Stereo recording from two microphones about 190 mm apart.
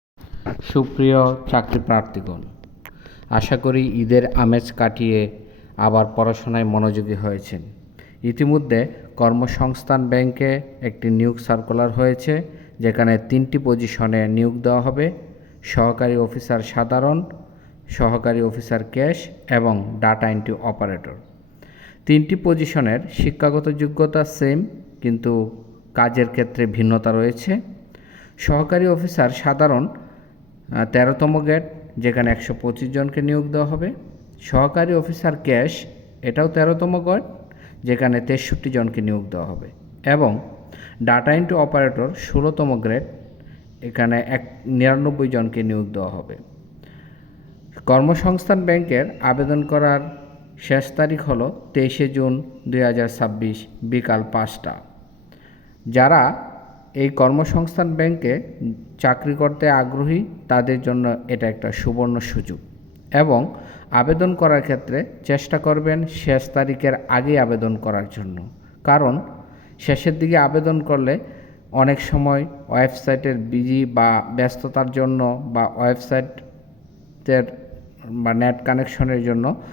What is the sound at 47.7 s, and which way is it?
A man's voice, 40° left (ahead or behind).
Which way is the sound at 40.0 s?
50° left (ahead or behind).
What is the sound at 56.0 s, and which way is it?
A man's voice, 40° left (ahead or behind).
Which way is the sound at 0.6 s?
30° left (ahead or behind).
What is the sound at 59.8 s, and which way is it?
A man's voice, 40° left (ahead or behind).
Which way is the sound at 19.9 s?
50° left (ahead or behind).